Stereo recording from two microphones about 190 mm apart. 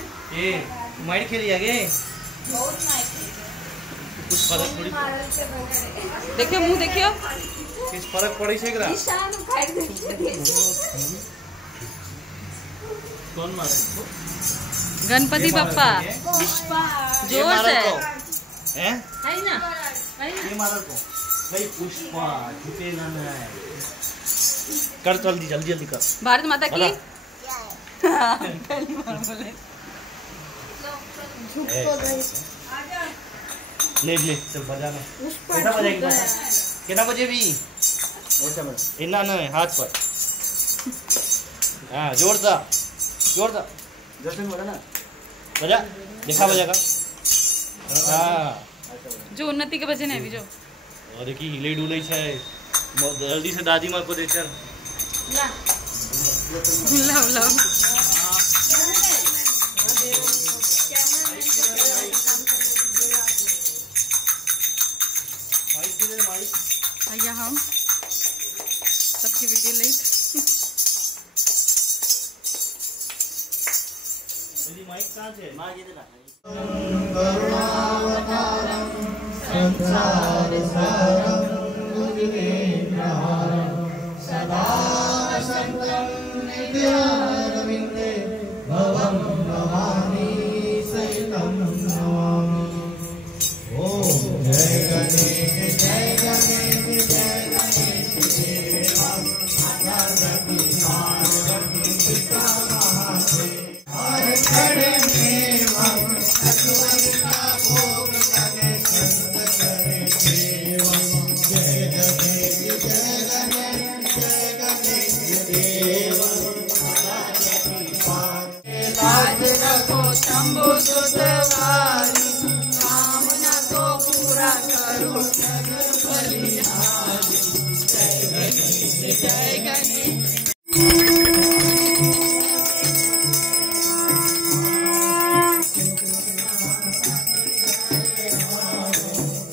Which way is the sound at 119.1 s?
15° left (ahead or behind).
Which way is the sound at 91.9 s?
5° right (ahead or behind).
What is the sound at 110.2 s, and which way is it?
Music, centre (ahead or behind).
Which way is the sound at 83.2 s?
Centre (ahead or behind).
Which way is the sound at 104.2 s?
Centre (ahead or behind).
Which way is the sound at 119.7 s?
Centre (ahead or behind).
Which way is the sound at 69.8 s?
Centre (ahead or behind).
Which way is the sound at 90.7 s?
Centre (ahead or behind).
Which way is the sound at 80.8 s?
Centre (ahead or behind).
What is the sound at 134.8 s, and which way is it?
Music, centre (ahead or behind).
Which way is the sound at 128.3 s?
Centre (ahead or behind).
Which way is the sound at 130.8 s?
Centre (ahead or behind).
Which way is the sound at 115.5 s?
Centre (ahead or behind).